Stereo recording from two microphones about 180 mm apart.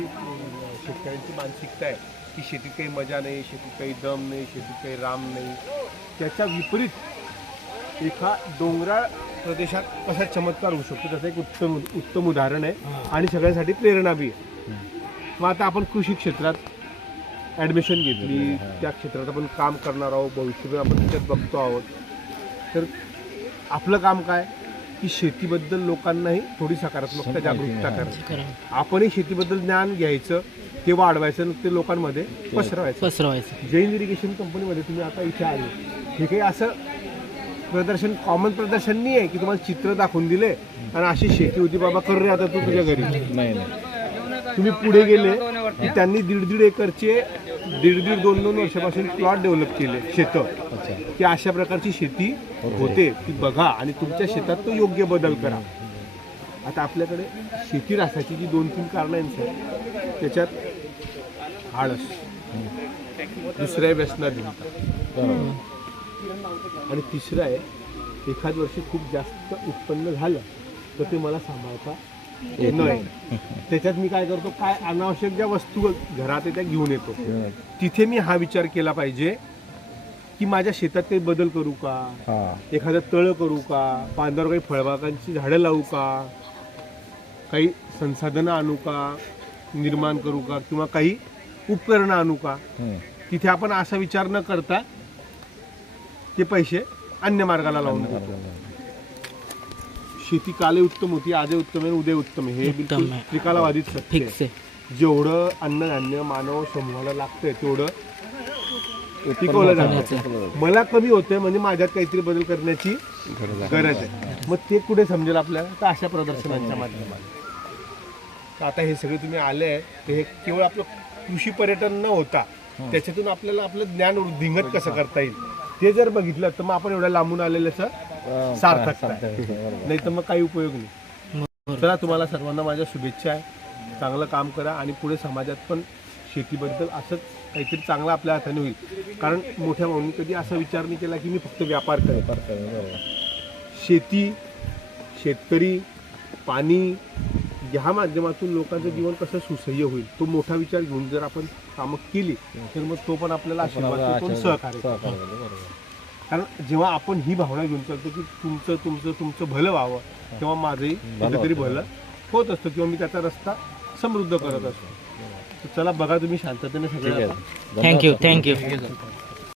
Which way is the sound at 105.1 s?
10° left (ahead or behind).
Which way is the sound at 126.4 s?
15° right (ahead or behind).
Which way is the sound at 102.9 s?
30° right (ahead or behind).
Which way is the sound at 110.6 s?
15° left (ahead or behind).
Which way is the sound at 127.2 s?
5° right (ahead or behind).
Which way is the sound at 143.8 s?
25° right (ahead or behind).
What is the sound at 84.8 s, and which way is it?
Speech, 5° right (ahead or behind).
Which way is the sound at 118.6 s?
60° right (ahead or behind).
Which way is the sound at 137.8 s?
Centre (ahead or behind).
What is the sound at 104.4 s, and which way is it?
Speech, 40° right (ahead or behind).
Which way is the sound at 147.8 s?
20° right (ahead or behind).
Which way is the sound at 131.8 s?
5° left (ahead or behind).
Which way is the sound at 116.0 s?
35° right (ahead or behind).